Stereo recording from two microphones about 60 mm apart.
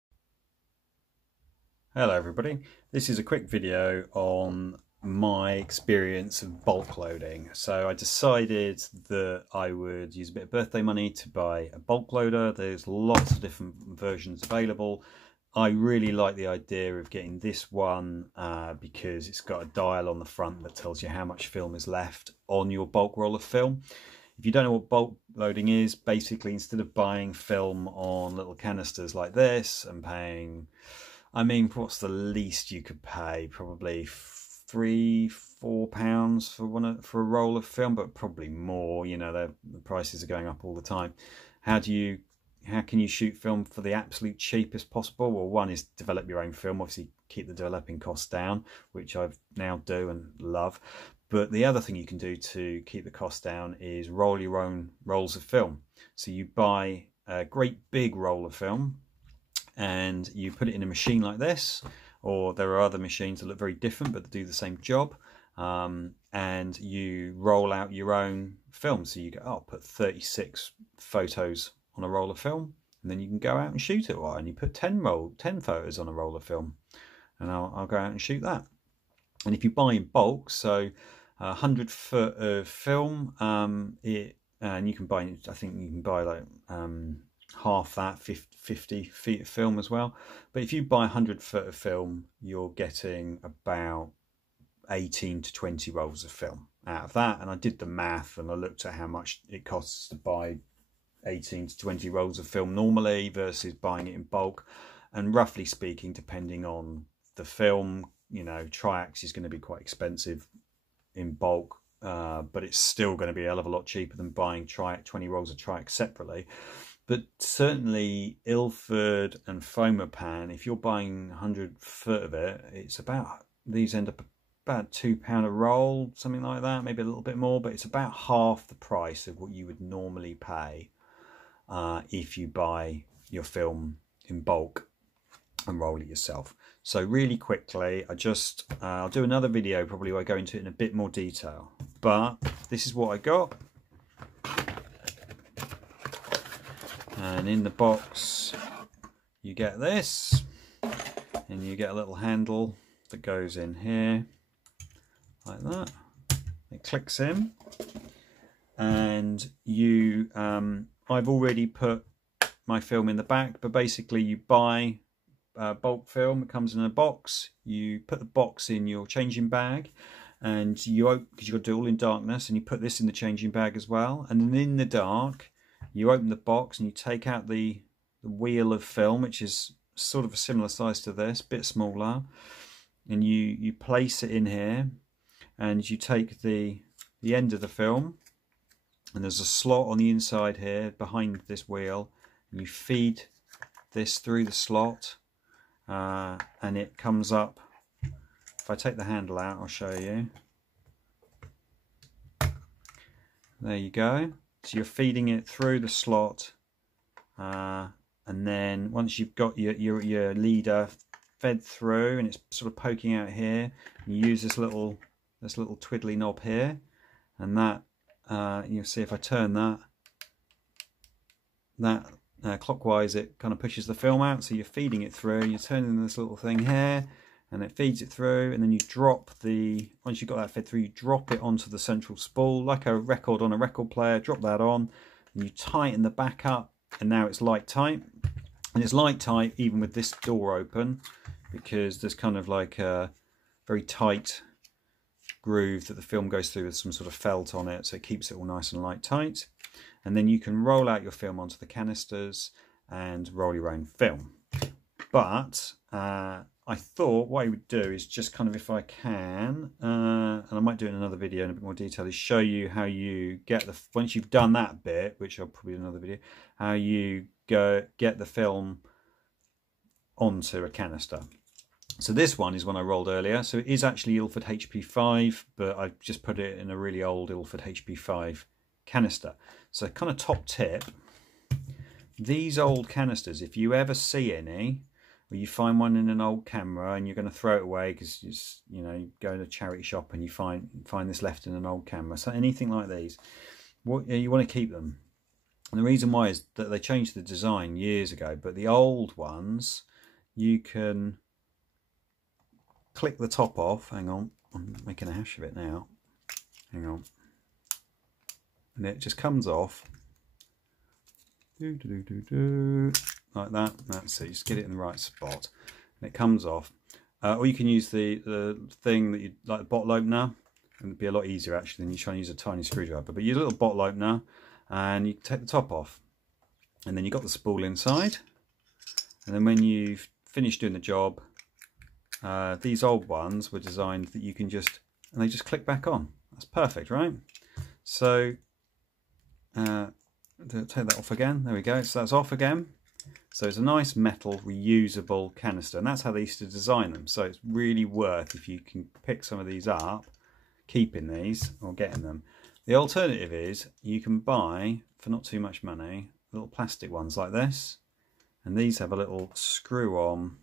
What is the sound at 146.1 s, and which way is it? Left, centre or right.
Scissors, centre.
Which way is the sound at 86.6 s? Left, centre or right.
Left.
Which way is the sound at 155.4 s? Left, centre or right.
Centre.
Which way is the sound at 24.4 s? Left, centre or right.
Centre.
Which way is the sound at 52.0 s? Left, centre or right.
Centre.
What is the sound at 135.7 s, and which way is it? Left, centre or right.
Speech, right.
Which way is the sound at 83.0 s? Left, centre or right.
Centre.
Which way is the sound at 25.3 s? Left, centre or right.
Right.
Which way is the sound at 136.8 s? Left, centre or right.
Centre.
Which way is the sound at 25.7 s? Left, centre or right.
Centre.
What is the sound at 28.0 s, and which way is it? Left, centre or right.
Speech, centre.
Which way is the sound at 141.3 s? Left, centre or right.
Right.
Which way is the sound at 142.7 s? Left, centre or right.
Centre.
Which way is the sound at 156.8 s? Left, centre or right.
Centre.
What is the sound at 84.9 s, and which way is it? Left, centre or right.
Speech, left.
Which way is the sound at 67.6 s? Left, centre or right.
Centre.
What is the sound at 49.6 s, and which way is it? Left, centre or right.
Speech, centre.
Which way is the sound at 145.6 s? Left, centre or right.
Centre.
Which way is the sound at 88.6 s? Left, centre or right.
Right.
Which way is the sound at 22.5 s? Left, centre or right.
Centre.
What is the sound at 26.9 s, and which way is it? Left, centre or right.
Speech, centre.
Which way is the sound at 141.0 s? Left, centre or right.
Centre.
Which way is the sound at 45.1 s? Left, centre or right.
Centre.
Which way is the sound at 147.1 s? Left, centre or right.
Centre.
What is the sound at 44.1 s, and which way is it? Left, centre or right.
Speech, centre.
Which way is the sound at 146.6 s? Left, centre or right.
Centre.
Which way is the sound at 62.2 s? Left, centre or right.
Centre.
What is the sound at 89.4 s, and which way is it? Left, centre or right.
Speech, centre.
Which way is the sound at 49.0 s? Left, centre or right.
Left.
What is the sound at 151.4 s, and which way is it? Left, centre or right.
Speech, centre.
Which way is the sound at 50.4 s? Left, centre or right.
Centre.